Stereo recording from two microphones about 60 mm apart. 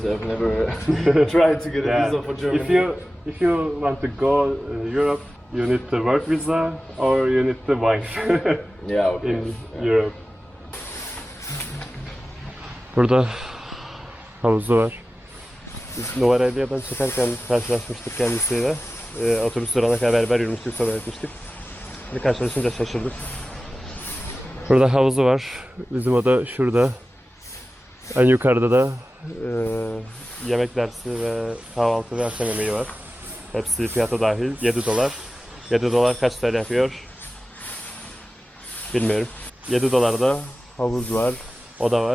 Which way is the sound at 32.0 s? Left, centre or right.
Right.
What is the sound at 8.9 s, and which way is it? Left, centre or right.
A man's voice, centre.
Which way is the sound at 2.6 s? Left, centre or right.
Centre.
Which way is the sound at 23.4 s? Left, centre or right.
Centre.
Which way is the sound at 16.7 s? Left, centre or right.
Left.